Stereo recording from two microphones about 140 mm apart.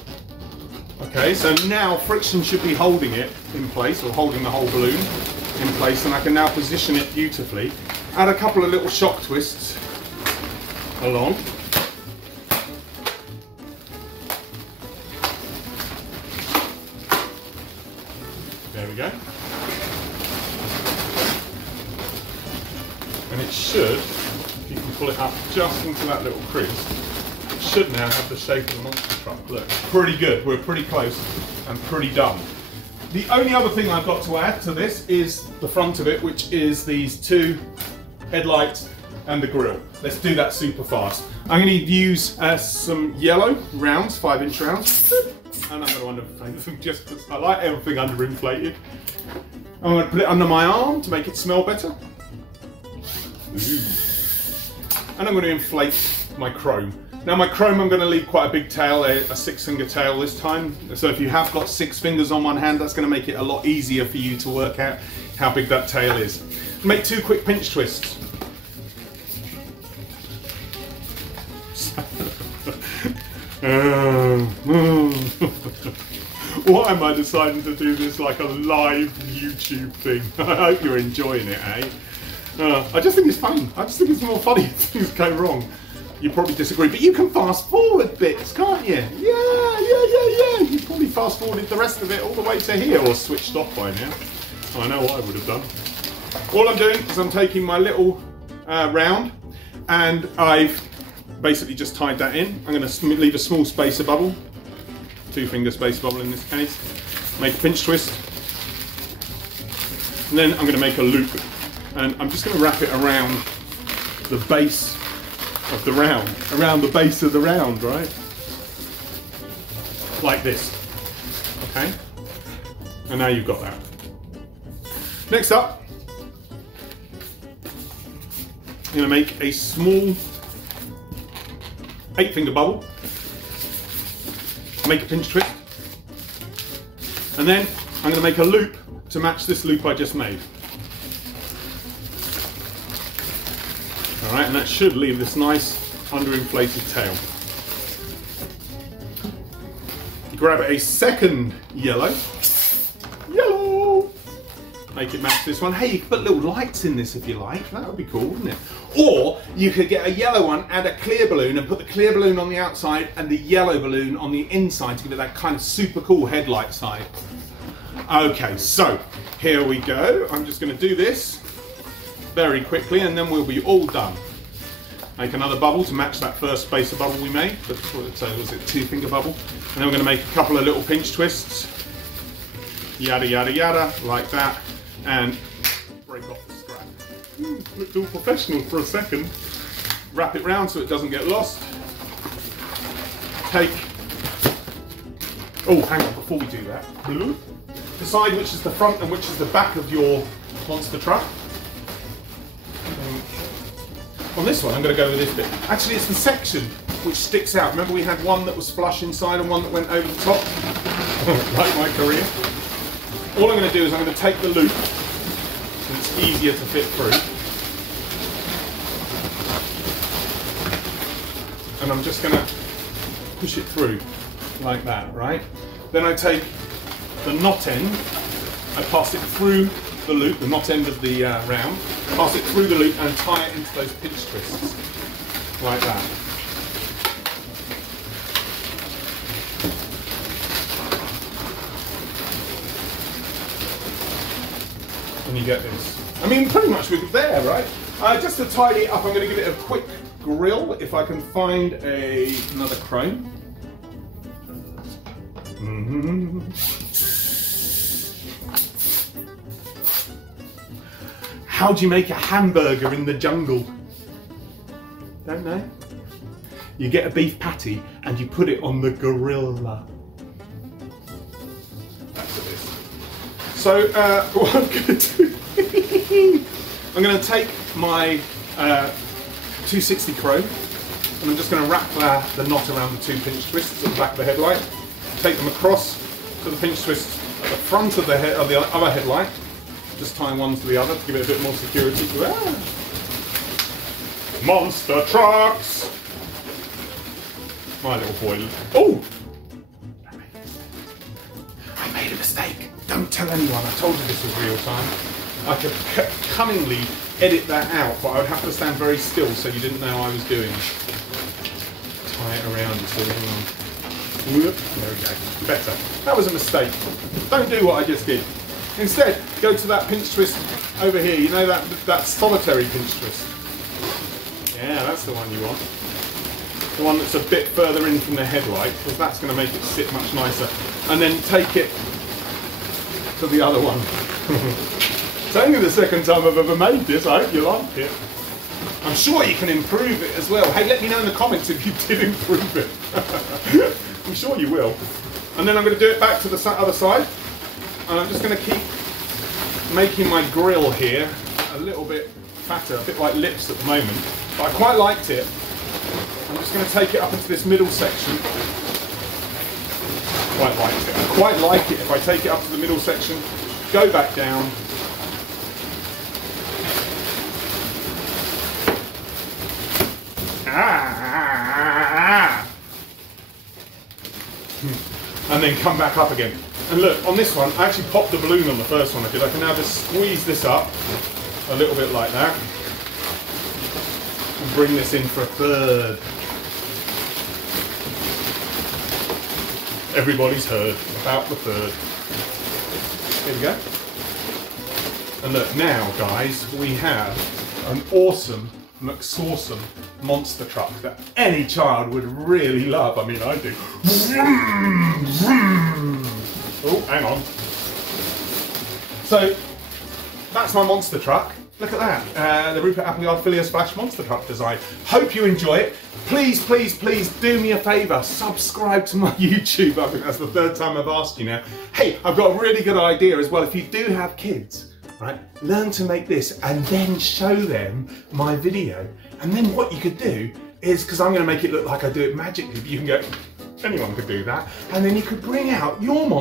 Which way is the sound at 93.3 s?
20° right (ahead or behind).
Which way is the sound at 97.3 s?
10° right (ahead or behind).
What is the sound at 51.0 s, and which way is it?
Speech, 20° right (ahead or behind).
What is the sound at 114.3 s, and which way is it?
Speech, 20° right (ahead or behind).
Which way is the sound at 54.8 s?
10° right (ahead or behind).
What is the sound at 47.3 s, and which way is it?
Speech, 10° right (ahead or behind).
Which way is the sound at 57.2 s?
10° right (ahead or behind).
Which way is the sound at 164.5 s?
10° right (ahead or behind).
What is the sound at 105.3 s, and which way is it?
Speech, centre (ahead or behind).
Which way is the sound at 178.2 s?
10° right (ahead or behind).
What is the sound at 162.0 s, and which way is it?
Speech, 15° right (ahead or behind).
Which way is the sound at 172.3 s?
5° right (ahead or behind).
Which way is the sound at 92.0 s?
Centre (ahead or behind).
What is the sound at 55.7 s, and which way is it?
Speech, 10° right (ahead or behind).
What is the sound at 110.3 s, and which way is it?
Speech, 5° right (ahead or behind).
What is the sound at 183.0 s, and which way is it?
Speech, 10° right (ahead or behind).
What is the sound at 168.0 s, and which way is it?
Speech, 5° right (ahead or behind).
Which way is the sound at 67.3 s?
5° right (ahead or behind).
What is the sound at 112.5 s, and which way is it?
Speech, 15° right (ahead or behind).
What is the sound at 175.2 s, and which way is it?
Speech, 10° right (ahead or behind).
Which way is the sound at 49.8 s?
40° left (ahead or behind).